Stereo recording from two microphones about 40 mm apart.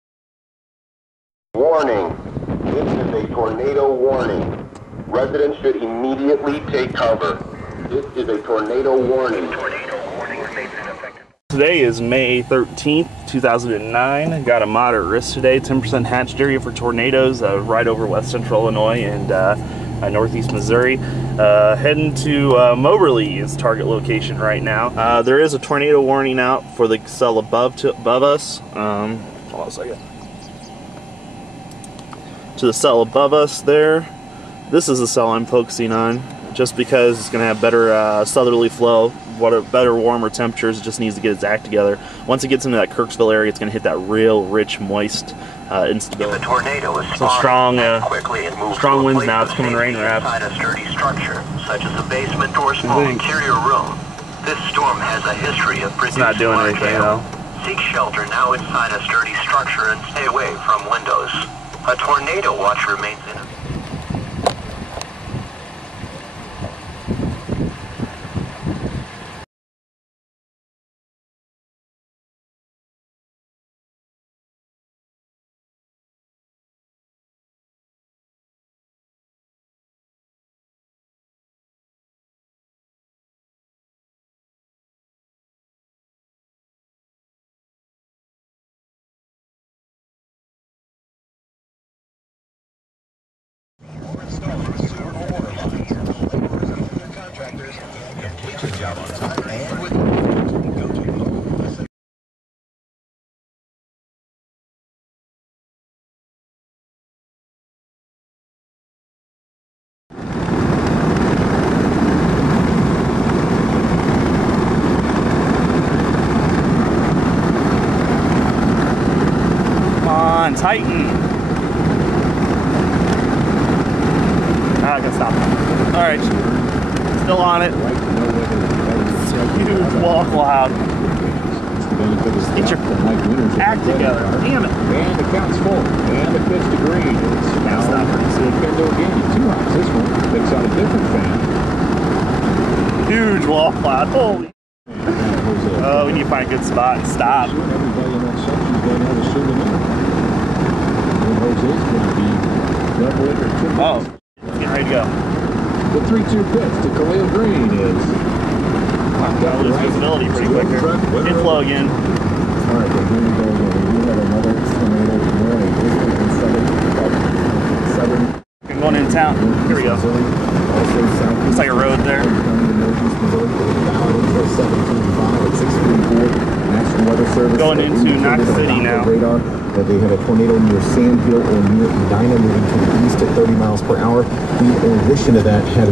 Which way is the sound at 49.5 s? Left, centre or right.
Centre.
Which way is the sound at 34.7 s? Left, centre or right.
Centre.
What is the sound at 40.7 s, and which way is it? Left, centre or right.
Speech, centre.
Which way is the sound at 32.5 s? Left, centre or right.
Centre.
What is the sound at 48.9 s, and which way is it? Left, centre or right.
Speech, right.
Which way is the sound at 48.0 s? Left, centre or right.
Centre.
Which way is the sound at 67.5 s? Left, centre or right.
Left.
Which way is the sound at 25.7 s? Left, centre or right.
Right.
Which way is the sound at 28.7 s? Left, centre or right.
Centre.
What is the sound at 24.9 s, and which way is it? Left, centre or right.
Speech, right.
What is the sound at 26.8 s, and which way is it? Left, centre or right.
Speech, centre.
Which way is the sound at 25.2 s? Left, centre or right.
Centre.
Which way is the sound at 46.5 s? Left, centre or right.
Centre.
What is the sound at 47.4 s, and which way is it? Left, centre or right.
Speech, right.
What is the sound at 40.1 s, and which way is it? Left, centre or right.
Speech, centre.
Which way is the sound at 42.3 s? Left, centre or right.
Centre.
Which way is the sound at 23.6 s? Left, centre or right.
Right.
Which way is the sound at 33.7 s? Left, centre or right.
Right.